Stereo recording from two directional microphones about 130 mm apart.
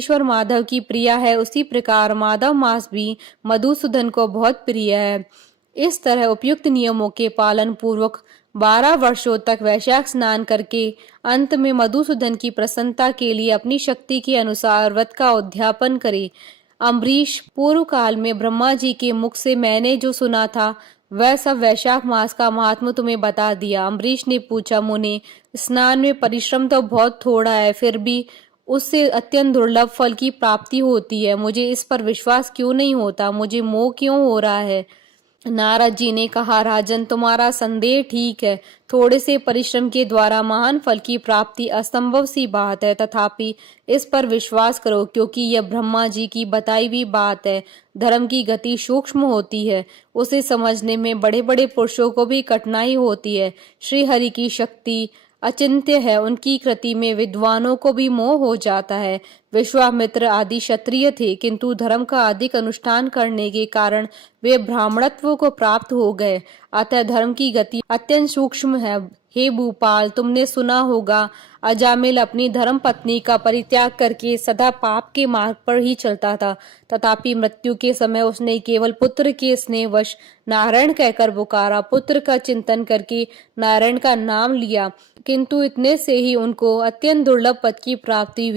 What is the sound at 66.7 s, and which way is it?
A woman's voice, 40° right (ahead or behind).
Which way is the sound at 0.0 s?
40° right (ahead or behind).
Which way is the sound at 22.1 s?
40° right (ahead or behind).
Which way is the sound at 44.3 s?
40° right (ahead or behind).